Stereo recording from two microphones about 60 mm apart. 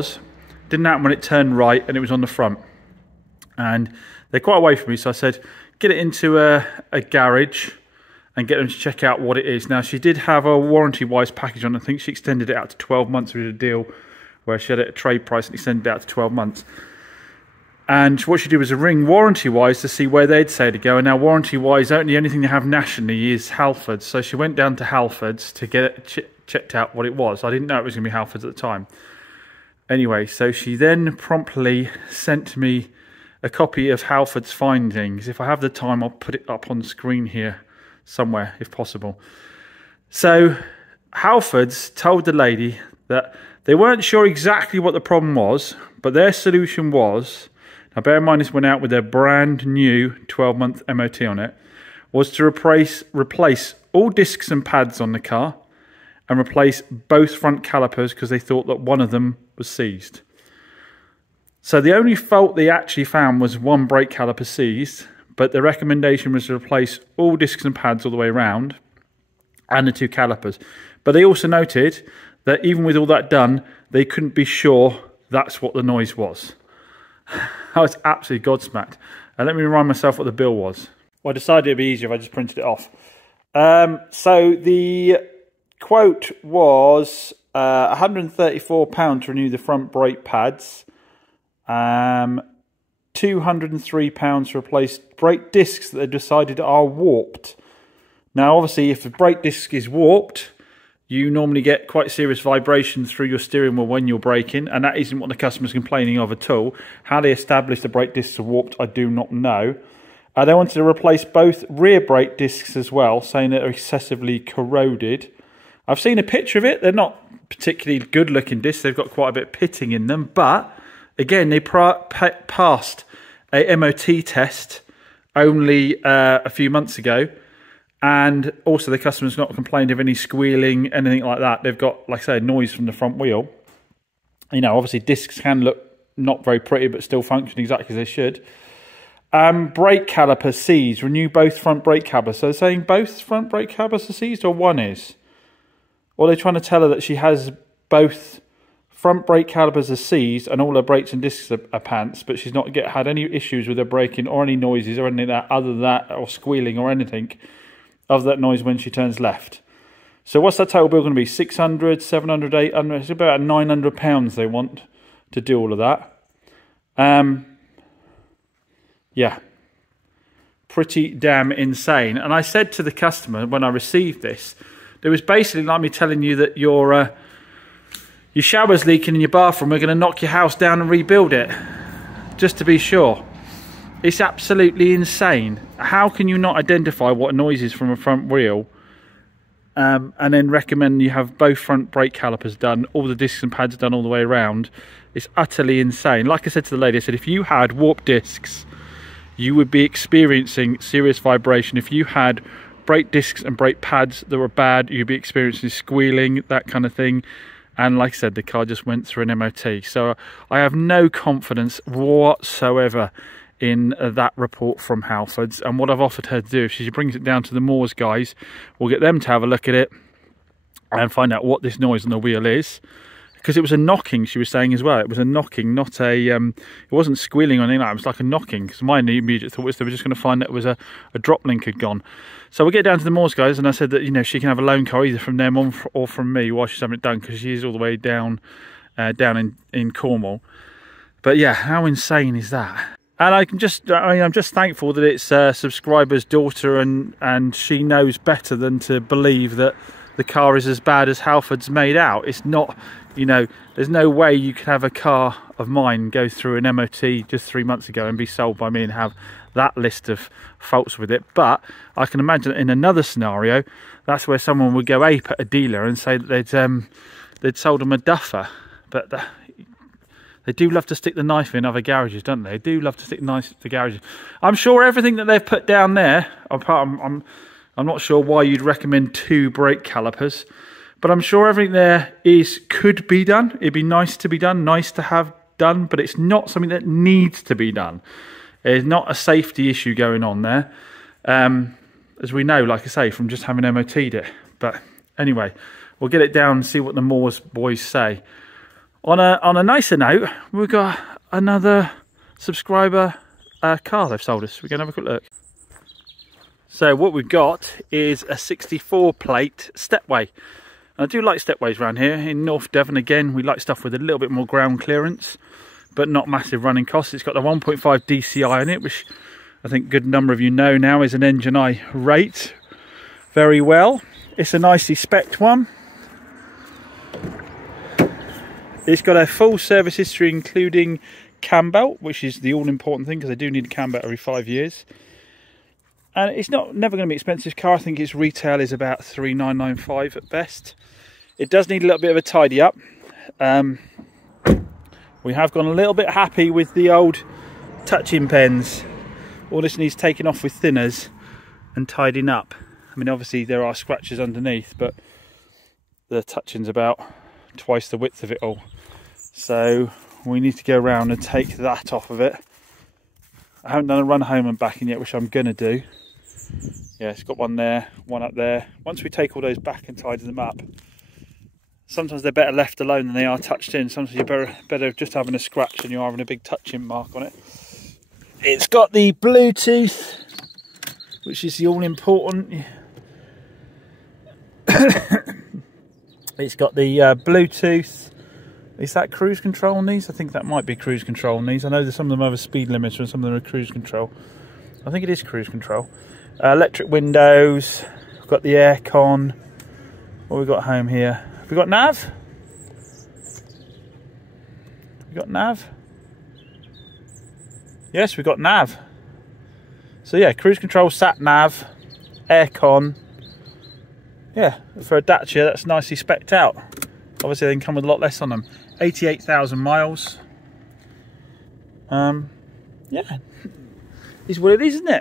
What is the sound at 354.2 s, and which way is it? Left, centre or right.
Speech, right.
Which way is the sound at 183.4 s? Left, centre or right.
Centre.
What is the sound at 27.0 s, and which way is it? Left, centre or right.
Speech, right.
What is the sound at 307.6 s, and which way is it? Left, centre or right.
Speech, right.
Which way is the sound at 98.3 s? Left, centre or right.
Centre.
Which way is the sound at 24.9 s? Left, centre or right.
Right.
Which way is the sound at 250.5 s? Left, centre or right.
Centre.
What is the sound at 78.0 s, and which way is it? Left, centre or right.
Speech, right.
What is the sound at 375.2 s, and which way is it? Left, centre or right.
Speech, centre.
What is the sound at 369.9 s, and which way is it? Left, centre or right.
Speech, left.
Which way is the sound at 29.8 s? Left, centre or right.
Right.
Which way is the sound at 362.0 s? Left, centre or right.
Right.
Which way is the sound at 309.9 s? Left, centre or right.
Right.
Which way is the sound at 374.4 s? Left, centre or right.
Left.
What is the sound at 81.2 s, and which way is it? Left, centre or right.
Speech, centre.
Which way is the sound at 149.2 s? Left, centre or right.
Left.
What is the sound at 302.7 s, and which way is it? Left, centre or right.
Speech, centre.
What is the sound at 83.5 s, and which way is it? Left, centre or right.
Mantra, left.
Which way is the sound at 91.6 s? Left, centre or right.
Left.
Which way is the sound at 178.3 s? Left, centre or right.
Left.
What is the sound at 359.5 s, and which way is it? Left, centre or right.
Speech, right.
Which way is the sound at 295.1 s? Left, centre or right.
Left.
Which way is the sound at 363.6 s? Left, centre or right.
Centre.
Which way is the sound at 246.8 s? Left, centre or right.
Left.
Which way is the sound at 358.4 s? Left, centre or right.
Centre.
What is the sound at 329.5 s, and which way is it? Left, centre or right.
Speech, centre.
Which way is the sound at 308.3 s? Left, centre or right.
Centre.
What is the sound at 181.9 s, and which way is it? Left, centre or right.
Speech, centre.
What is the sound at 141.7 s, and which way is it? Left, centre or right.
Speech, left.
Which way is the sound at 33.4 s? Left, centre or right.
Centre.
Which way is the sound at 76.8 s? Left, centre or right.
Right.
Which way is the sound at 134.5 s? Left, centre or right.
Left.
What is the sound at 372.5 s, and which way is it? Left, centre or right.
Speech, centre.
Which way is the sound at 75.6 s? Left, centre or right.
Right.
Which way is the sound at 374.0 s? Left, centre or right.
Centre.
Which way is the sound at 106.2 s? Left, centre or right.
Left.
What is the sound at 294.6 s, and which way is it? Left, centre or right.
Speech, centre.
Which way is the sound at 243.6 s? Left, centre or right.
Right.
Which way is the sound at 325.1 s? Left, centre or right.
Right.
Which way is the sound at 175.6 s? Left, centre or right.
Left.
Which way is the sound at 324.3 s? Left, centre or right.
Right.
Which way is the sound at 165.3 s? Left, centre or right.
Left.